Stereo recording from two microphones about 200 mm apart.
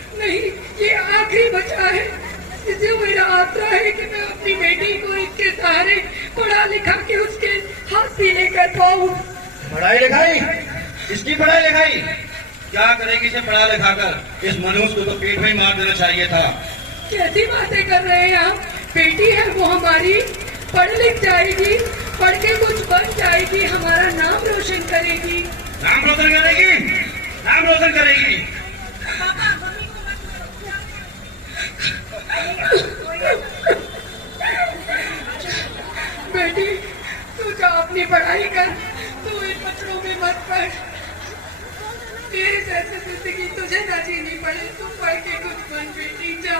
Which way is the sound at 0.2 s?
60° right (ahead or behind).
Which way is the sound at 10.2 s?
50° right (ahead or behind).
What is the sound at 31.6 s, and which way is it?
Chuckle, 60° right (ahead or behind).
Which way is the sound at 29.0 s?
60° right (ahead or behind).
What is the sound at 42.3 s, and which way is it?
A woman's voice, 60° right (ahead or behind).